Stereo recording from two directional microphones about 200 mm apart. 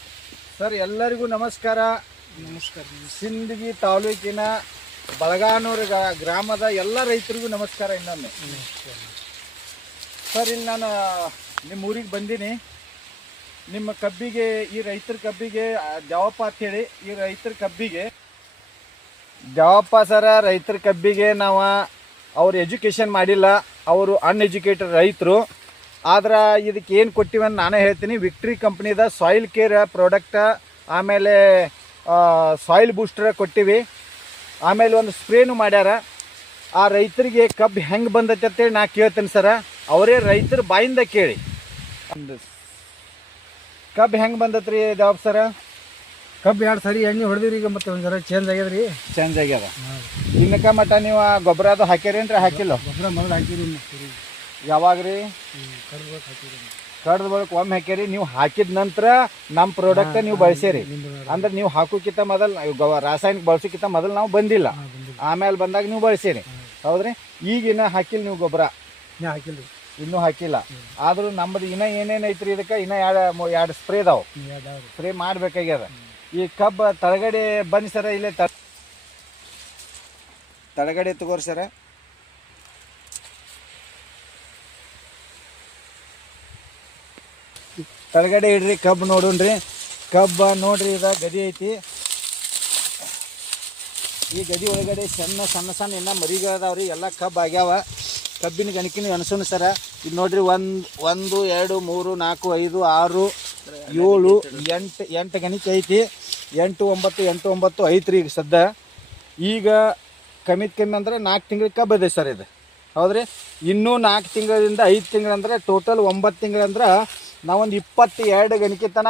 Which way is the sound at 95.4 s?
30° left (ahead or behind).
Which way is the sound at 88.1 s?
40° left (ahead or behind).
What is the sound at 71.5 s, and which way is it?
Speech, 25° right (ahead or behind).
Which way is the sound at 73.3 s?
5° left (ahead or behind).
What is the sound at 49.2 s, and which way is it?
Speech, 35° right (ahead or behind).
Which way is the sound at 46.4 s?
10° left (ahead or behind).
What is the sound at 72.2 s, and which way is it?
Speech, 5° right (ahead or behind).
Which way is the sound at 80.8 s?
40° left (ahead or behind).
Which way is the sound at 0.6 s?
25° left (ahead or behind).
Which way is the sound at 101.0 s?
30° left (ahead or behind).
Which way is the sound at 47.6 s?
10° left (ahead or behind).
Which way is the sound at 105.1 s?
25° left (ahead or behind).